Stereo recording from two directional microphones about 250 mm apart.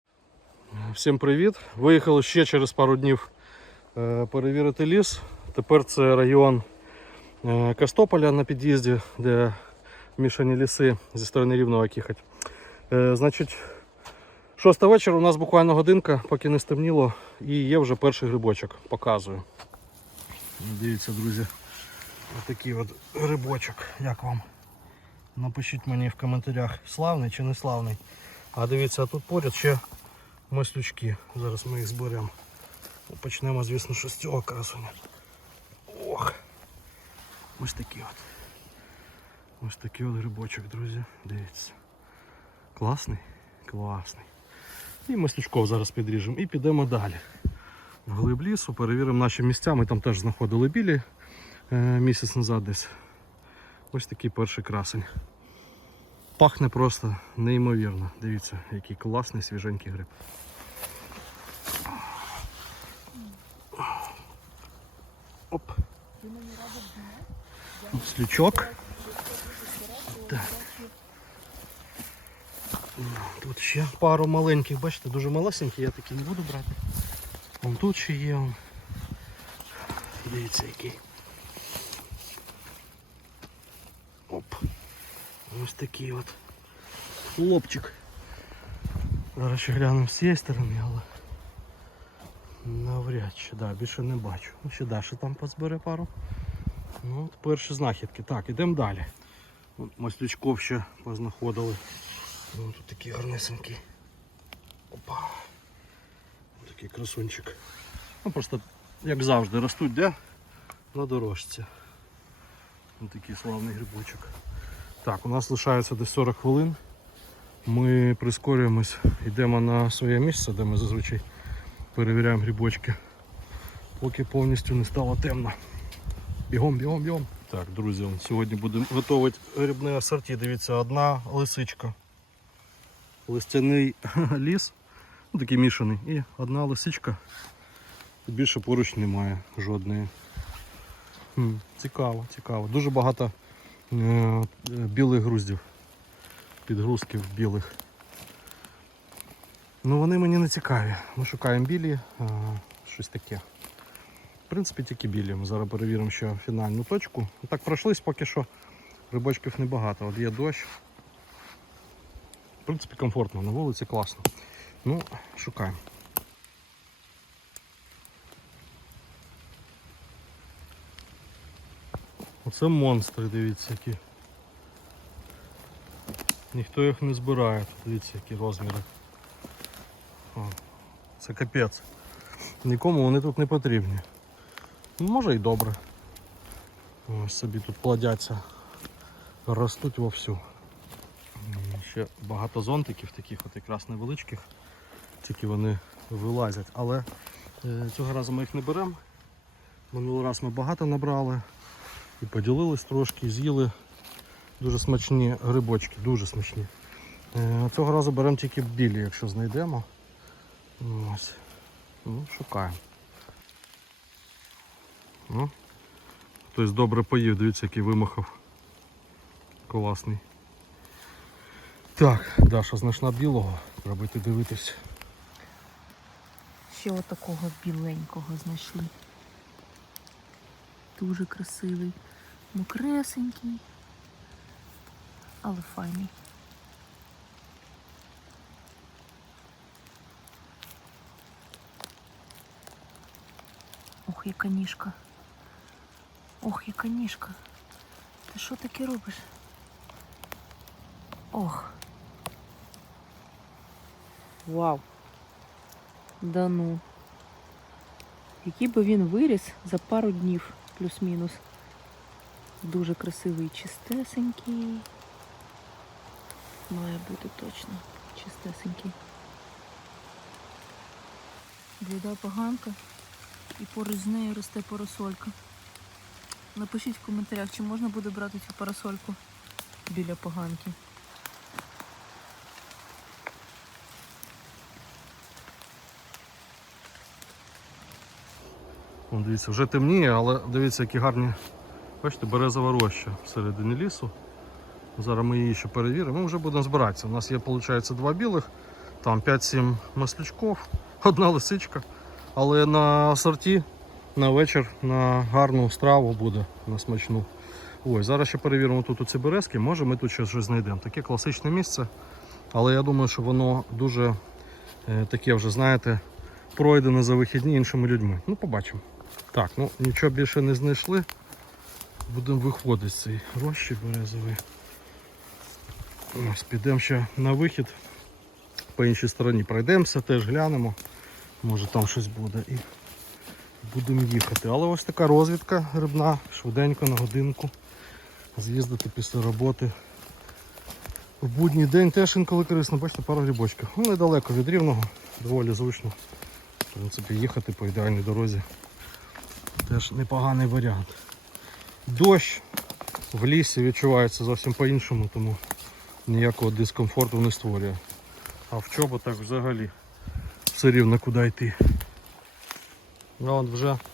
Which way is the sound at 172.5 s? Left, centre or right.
Centre.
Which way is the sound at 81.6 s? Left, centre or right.
Right.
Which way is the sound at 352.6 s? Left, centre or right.
Centre.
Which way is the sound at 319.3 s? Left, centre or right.
Centre.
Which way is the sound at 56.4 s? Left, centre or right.
Centre.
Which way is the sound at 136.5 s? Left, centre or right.
Centre.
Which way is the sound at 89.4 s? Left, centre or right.
Centre.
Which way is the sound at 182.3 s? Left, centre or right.
Centre.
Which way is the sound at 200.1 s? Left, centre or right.
Centre.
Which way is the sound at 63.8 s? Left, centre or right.
Centre.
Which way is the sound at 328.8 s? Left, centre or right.
Centre.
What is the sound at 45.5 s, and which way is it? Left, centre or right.
Speech, centre.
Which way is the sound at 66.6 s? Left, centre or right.
Right.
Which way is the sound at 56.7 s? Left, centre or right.
Centre.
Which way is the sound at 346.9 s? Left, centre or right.
Centre.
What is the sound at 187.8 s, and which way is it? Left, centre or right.
Speech, right.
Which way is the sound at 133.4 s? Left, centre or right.
Centre.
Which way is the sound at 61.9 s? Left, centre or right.
Centre.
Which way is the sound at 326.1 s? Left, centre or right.
Centre.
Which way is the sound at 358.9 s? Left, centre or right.
Centre.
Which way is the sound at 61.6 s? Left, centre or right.
Centre.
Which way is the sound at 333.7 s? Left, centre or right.
Centre.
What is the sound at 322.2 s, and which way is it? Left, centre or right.
Speech, centre.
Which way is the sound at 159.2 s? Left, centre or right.
Centre.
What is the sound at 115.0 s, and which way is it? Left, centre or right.
Speech, centre.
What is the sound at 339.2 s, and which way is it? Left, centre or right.
Speech, centre.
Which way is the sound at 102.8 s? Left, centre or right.
Centre.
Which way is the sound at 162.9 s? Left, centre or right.
Centre.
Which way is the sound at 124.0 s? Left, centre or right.
Centre.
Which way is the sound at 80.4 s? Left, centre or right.
Centre.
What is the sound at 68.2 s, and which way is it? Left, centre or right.
Speech, centre.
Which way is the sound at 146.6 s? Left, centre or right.
Centre.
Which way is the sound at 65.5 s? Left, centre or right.
Centre.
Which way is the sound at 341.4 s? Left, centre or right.
Centre.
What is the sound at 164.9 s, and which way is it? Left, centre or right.
Speech, centre.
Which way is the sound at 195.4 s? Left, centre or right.
Centre.